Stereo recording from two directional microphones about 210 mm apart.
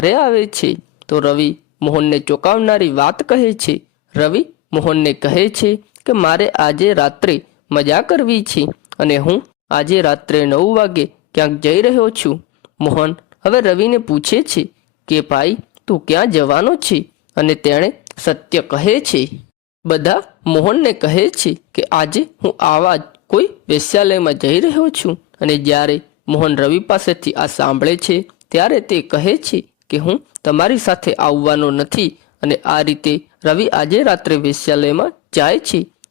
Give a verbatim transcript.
ઘરે આવે છે તો રવિ મોહનને ચોંકાવનારી વાત કહે છે. રવિ મોહનને કહે છે કે મારે આજે રાત્રે મજા કરવી છે અને હું આજે રાત્રે નવ વાગે ક્યાંક જઈ રહ્યો છું. મોહન હવે રવિને પૂછે છે કે ભાઈ તું ક્યાં જવાનો છે અને તેણે સત્ય કહે છે. બધા મોહનને કહે છે કે આજે હું આવા જ કોઈ વેશ્યાલયમાં જઈ રહ્યો છું અને જ્યારે મોહન રવિ પાસેથી આ સાંભળે છે ત્યારે તે કહે છે કે હું તમારી સાથે આવવાનો નથી અને આ રીતે રવિ આજે રાત્રે વેશ્યાલયમાં જાય છે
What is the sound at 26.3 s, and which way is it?
Speech, 30° left (ahead or behind).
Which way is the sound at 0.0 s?
45° left (ahead or behind).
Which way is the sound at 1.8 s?
35° left (ahead or behind).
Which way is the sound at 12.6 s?
35° left (ahead or behind).